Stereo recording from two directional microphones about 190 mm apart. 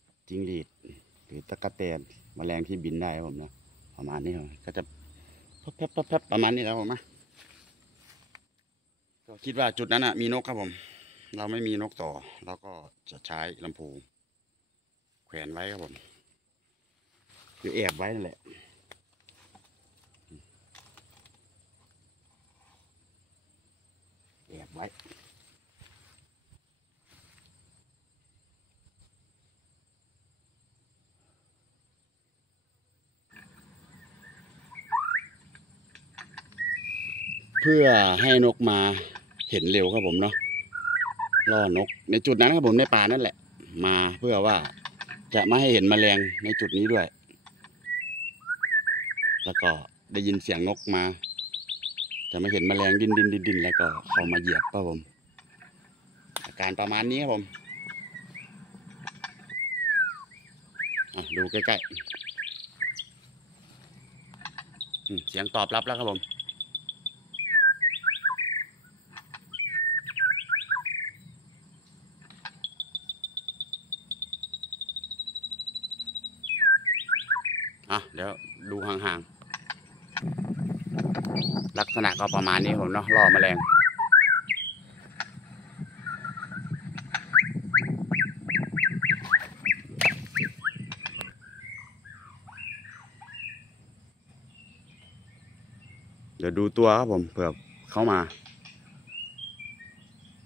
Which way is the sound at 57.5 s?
5° left (ahead or behind).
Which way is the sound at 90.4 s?
15° right (ahead or behind).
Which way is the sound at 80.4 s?
15° left (ahead or behind).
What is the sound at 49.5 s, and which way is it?
Speech, 50° right (ahead or behind).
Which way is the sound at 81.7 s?
Centre (ahead or behind).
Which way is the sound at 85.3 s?
5° left (ahead or behind).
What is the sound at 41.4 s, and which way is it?
Speech, 50° right (ahead or behind).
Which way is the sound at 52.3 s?
55° right (ahead or behind).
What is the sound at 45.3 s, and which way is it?
Speech, 50° right (ahead or behind).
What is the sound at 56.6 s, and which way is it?
Speech, 55° right (ahead or behind).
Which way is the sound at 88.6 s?
10° left (ahead or behind).